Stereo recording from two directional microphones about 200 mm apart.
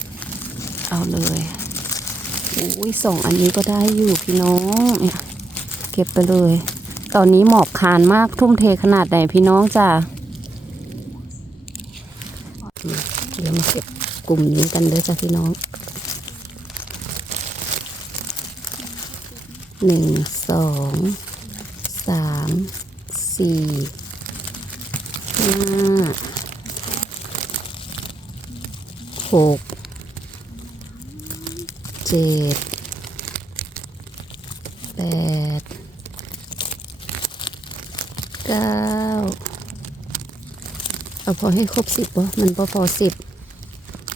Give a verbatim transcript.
เอาเลยอุ้ยสองอันนี้ก็ได้อยู่พี่น้องเนี่ยเก็บไปเลยตอนนี้หมอบคานมากทุ่มเทขนาดไหนพี่น้องจ้าเดี๋ยวมาเก็บกลุ่มนี้กันเลยจ้ะพี่น้องหนึ่งสองสามสี่ห้าหกเจ็ดแปดเก้าเอาพอให้ครบสิบวะมันพอพอสิบ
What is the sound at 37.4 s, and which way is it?
Tearing, 25° left (ahead or behind).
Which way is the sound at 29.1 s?
25° left (ahead or behind).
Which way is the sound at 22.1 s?
15° left (ahead or behind).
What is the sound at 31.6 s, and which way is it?
Crumpling, 15° left (ahead or behind).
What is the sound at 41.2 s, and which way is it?
Speech, 20° left (ahead or behind).